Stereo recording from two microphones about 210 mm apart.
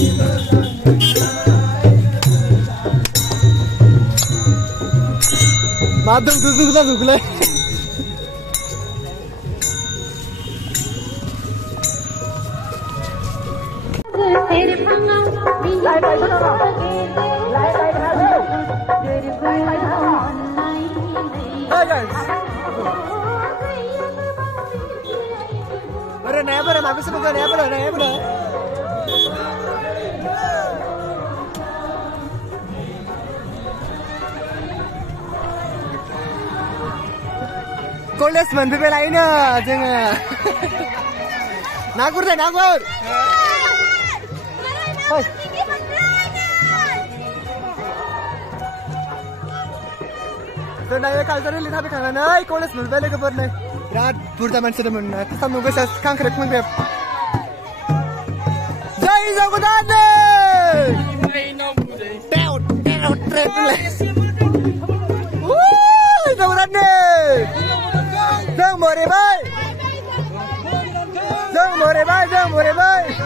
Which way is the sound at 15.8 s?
10° left (ahead or behind).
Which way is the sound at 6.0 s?
15° right (ahead or behind).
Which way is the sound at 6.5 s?
30° right (ahead or behind).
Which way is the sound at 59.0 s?
15° right (ahead or behind).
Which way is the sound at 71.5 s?
15° right (ahead or behind).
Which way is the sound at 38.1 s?
15° right (ahead or behind).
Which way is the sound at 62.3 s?
30° right (ahead or behind).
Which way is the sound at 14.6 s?
50° right (ahead or behind).